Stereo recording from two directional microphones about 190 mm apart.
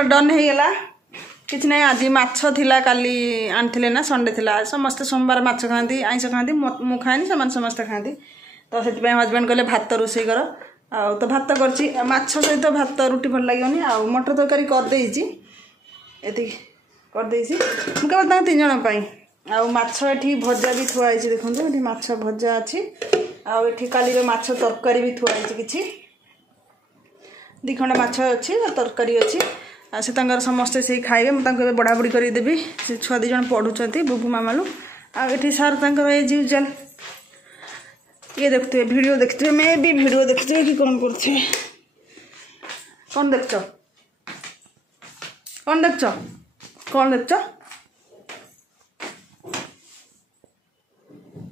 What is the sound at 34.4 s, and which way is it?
A woman's voice, 10° left (ahead or behind).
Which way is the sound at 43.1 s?
20° right (ahead or behind).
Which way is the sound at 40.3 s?
40° left (ahead or behind).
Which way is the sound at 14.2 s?
20° right (ahead or behind).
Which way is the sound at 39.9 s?
25° left (ahead or behind).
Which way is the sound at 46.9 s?
10° left (ahead or behind).